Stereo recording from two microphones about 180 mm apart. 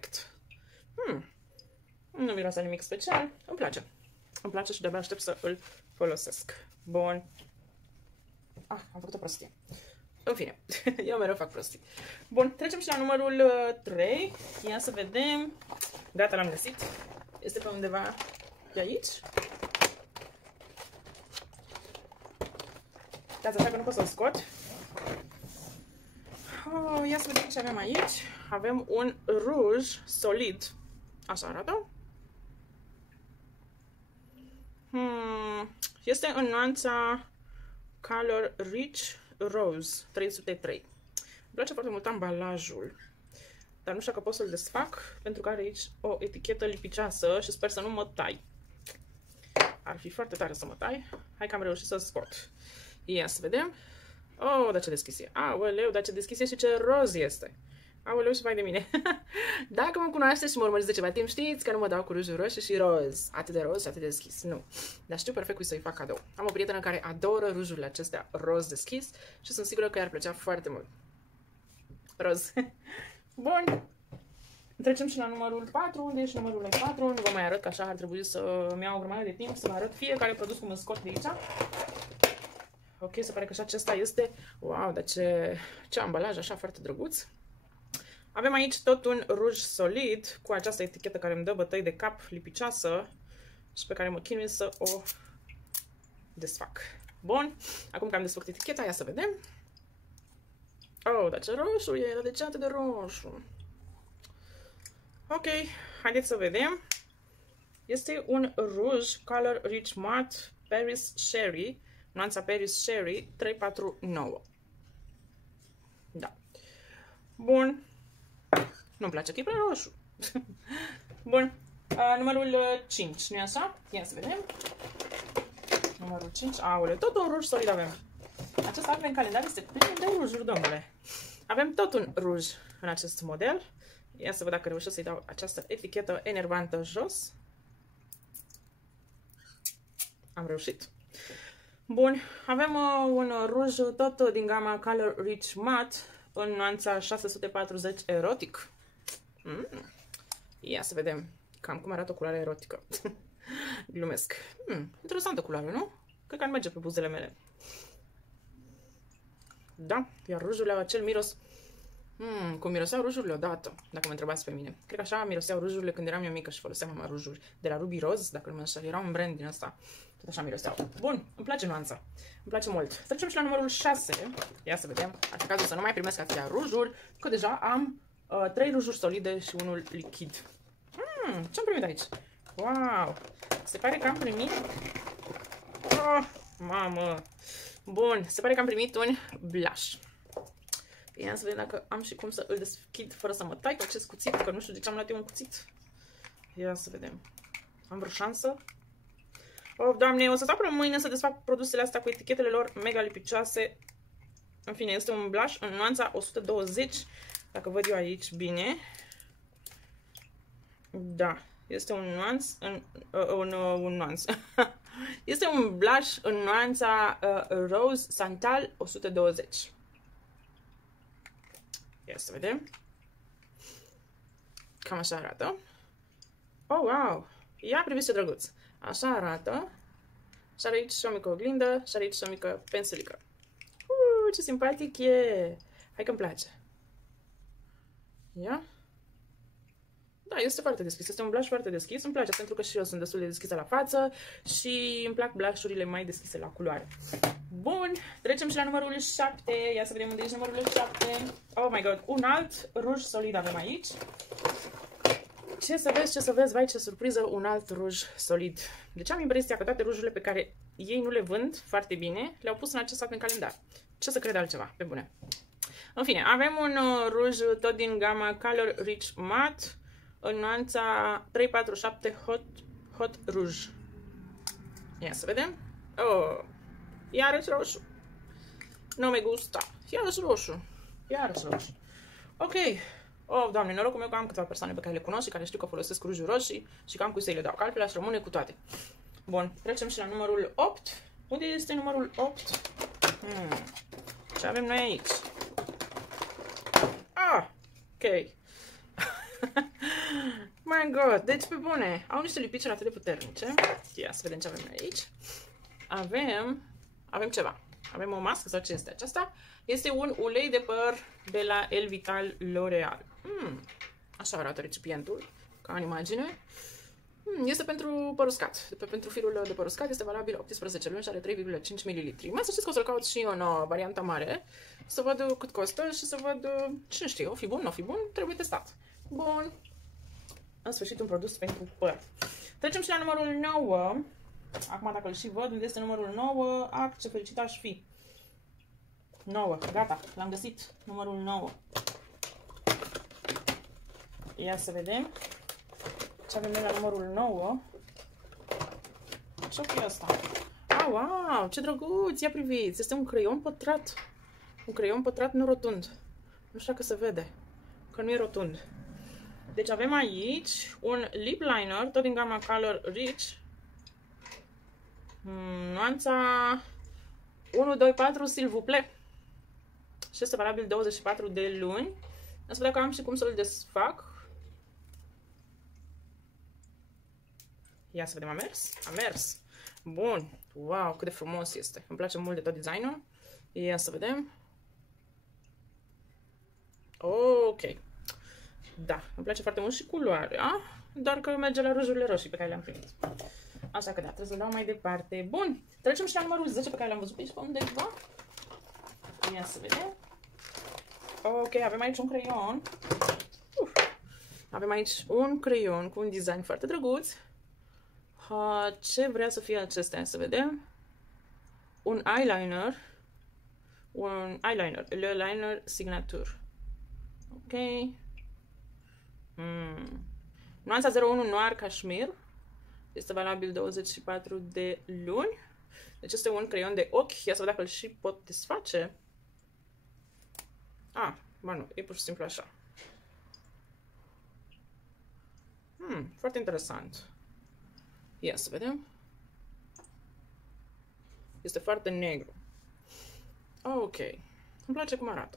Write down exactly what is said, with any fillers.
Hmm. Nu miroase nimic special. Îmi place. Îmi place și de-abia aștept să îl folosesc. Bun. Ah, am făcut o prostie. În fine, eu mereu fac prostii. Bun, trecem și la numărul trei. Ia să vedem. Gata, l-am găsit. Este pe undeva de aici. Dați așa că nu pot să-l scot. Oh, ia să vedem ce avem aici. Avem un ruj solid. Așa arată. Hmm. Este în nuanța Color Rich Rose trei sute trei. Îmi place foarte mult ambalajul, dar nu știu dacă pot să-l desfac, pentru că are aici o etichetă lipicioasă și sper să nu mă tai. Ar fi foarte tare să mă tai. Hai că am reușit să-l scot. Ia să vedem. Oh, dar ce deschis e. Aoleu, dar ce deschis e și ce roz este. Aoleu, și vai de mine. Dacă mă cunoașteți și mă urmăriți de ceva timp, știți că nu mă dau cu rujul roșu și roz. Atât de roz și atât de deschis. Nu. Dar știu perfect cui să-i fac cadou. Am o prietenă care adoră rujurile acestea roz deschis și sunt sigură că i-ar plăcea foarte mult. Roz. Bun. Trecem și la numărul patru. Unde e și numărul patru? Nu vă mai arăt, că așa ar trebui să-mi iau o grămadă de timp să vă arăt fiecare produs cum îl scot de aici. Ok, se pare că și acesta este... Wow, dar ce, ce ambalaj așa foarte drăguț. Avem aici tot un ruj solid cu această etichetă care îmi dă bătăi de cap lipicioasă și pe care mă chinui să o desfac. Bun, acum că am desfăcut eticheta, ia să vedem. Oh, dar ce roșu e, dar de ce atât de roșu? Ok, haideți să vedem. Este un ruj Color Rich Matte Paris Sherry, nuanța Paris Sherry trei patru nouă. Da. Bun. Nu-mi place că e prea roșu. Bun. Uh, numărul cinci, nu-i așa? Ia să vedem. Numărul cinci. Aole, tot un ruj solid avem. Acesta avem în calendar, este plin de rujuri, domnule. Avem tot un ruj în acest model. Ia să văd dacă reușesc să-i dau această etichetă enervantă jos. Am reușit. Bun. Avem uh, un ruj tot din gama Color Rich Matte în nuanța șase sute patruzeci erotic. Mm. Ia să vedem cam cum arată culoarea erotică. Glumesc. Mm. Interesantă culoare, nu? Cred că ar merge pe buzele mele. Da, iar rujurile au acel miros. Mm, cum miroseau rujurile odată, dacă mă întrebați pe mine. Cred că așa miroseau rujurile când eram eu mică și foloseam mama rujuri. De la Ruby Rose, dacă nu mă înșel, era un brand din ăsta. Tot așa miroseau. Bun, îmi place nuanța. Îmi place mult. Trecem și la numărul șase. Ia să vedem. Ar fi cazul să nu mai primesc atâtea rujuri, că deja am uh, trei rujuri solide și unul lichid. Mm, ce-am primit aici? Wow! Se pare că am primit... Oh, mamă! Bun, se pare că am primit un blush. Ia să vedem dacă am și cum să îl deschid fără să mă tai cu acest cuțit, că nu știu de ce am luat eu un cuțit. Ia să vedem. Am vreo șansă? Oh, Doamne, o să stau până mâine să desfac produsele astea cu etichetele lor mega lipicioase. În fine, este un blush în nuanța o sută douăzeci, dacă văd eu aici bine. Da, este un nuanț în, uh, un, uh, un nuanț. Este un blush în nuanța uh, Rose Santal o sută douăzeci. Ia să vedem. Cam așa arată. Oh, wow! Ia priviți ce drăguț! Așa arată. Și are aici și o mică oglindă și are aici și o mică pensulică. Uh, ce simpatic e! Hai că-mi place. Ia. Da, este foarte deschis, este un blush foarte deschis, îmi place pentru că și eu sunt destul de deschisă la față și îmi plac blush-urile mai deschise la culoare. Bun, trecem și la numărul șapte, ia să vedem unde ești numărul șapte. Oh my god, un alt ruj solid avem aici. Ce să vezi, ce să vezi, vai ce surpriză, un alt ruj solid. Deci am impresia că toate rujurile pe care ei nu le vând foarte bine, le-au pus în acest sac în calendar. Ce să cred altceva, pe bune. În fine, avem un ruj tot din gama Color Rich Matte, în nuanța trei patru șapte Hot, Hot Rouge. Ia să vedem. Oh, iarăși roșu. Nu mi gusta. Iarăși roșu. Iarăși roșu. Ok. Oh, Doamne, norocul meu că am câteva persoane pe care le cunosc și care știu că folosesc rujuri roșii și că am cui să-i le dau. Că altfel aș rămâne cu toate. Bun, trecem și la numărul opt. Unde este numărul opt? Hmm. Ce avem noi aici? Ah, ok. My god, deci pe bune, au niște lipiceri atât de puternice. Ia să vedem ce avem noi aici. Avem, avem ceva. Avem o mască sau ce este aceasta? Este un ulei de păr de la El Vital L'Oreal. Hmm, așa arată recipientul, ca în imagine. Hmm, este pentru păr uscat. De pe, pentru firul de păr uscat este valabil optsprezece luni și are trei virgulă cinci mililitri. Mai să știți că o să-l caut și în uh, varianta mare. Să văd cât costă și să văd, uh, cine știe, o fi bun, nu o fi bun, trebuie testat. Bun. În sfârșit un produs pentru păr. Trecem și la numărul nouă. Acum dacă îl și văd, unde este numărul nouă, ah, ce fericit aș fi. nouă, gata, l-am găsit, numărul nouă. Ia să vedem ce avem noi la numărul nouă. Ce-o fi asta? Ah, wow, ce drăguț, ia priviți, este un creion pătrat. Un creion pătrat nu rotund. Nu știu dacă se vede, că nu e rotund. Deci avem aici un lip liner, tot din gama Color Rich. Nuanța unu doi patru, s'il vous plaît. Și este valabil douăzeci și patru de luni. Să vedem că am și cum să-l desfac. Ia să vedem, a mers? A mers. Bun. Wow, cât de frumos este. Îmi place mult de tot designul. Ia să vedem. Ok. Da, îmi place foarte mult și culoarea, doar că merge la rujurile roșii pe care le-am primit. Așa că da, trebuie să-l dau mai departe. Bun, trecem și la numărul zece pe care l-am văzut pe aici pe undeva. Ia să vedem. Ok, avem aici un creion. Uf. Avem aici un creion cu un design foarte drăguț. Ha, ce vrea să fie acestea? Să vedem. Un eyeliner. Un eyeliner. Le Liner Signature. Ok. Mm. Nuanța zero unu Noir Cashmere. Este valabil douăzeci și patru de luni. Deci este un creion de ochi. Ia să văd dacă îl și pot desface. Ah, bă nu, e pur și simplu așa. Hmm, foarte interesant. Ia să vedem. Este foarte negru. Ok. Îmi place cum arată.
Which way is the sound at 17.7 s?
15° right (ahead or behind).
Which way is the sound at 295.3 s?
25° right (ahead or behind).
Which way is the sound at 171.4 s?
Centre (ahead or behind).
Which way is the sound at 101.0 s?
Centre (ahead or behind).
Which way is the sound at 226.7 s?
Centre (ahead or behind).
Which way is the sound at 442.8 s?
Centre (ahead or behind).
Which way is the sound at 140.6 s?
Centre (ahead or behind).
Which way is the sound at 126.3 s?
15° right (ahead or behind).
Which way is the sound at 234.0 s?
5° right (ahead or behind).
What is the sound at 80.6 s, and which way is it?
Speech, 15° right (ahead or behind).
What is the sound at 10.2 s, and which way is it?
Speech, centre (ahead or behind).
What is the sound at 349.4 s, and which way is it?
Speech, 25° right (ahead or behind).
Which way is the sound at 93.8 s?
5° right (ahead or behind).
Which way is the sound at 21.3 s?
Centre (ahead or behind).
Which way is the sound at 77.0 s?
5° right (ahead or behind).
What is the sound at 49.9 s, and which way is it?
Speech, 5° right (ahead or behind).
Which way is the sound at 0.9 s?
Centre (ahead or behind).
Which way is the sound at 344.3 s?
20° right (ahead or behind).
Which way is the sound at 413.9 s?
5° right (ahead or behind).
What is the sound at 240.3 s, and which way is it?
Speech, centre (ahead or behind).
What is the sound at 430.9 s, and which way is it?
Speech, centre (ahead or behind).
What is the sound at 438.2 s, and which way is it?
Speech, centre (ahead or behind).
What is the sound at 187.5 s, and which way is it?
Speech, centre (ahead or behind).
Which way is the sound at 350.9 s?
5° left (ahead or behind).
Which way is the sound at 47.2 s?
5° right (ahead or behind).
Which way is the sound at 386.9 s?
Centre (ahead or behind).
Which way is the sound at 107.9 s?
5° right (ahead or behind).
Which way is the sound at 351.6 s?
Centre (ahead or behind).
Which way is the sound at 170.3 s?
15° right (ahead or behind).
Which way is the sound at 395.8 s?
20° right (ahead or behind).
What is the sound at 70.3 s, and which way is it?
Speech, centre (ahead or behind).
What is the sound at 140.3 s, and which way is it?
Speech, centre (ahead or behind).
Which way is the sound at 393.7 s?
15° right (ahead or behind).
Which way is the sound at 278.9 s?
5° right (ahead or behind).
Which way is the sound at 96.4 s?
Centre (ahead or behind).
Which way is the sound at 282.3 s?
5° right (ahead or behind).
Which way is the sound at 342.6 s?
30° right (ahead or behind).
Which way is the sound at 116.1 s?
Centre (ahead or behind).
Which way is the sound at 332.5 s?
10° right (ahead or behind).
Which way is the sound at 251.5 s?
10° right (ahead or behind).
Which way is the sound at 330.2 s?
10° right (ahead or behind).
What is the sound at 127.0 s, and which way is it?
Speech, centre (ahead or behind).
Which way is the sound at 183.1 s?
15° right (ahead or behind).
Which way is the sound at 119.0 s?
5° right (ahead or behind).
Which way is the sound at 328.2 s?
5° right (ahead or behind).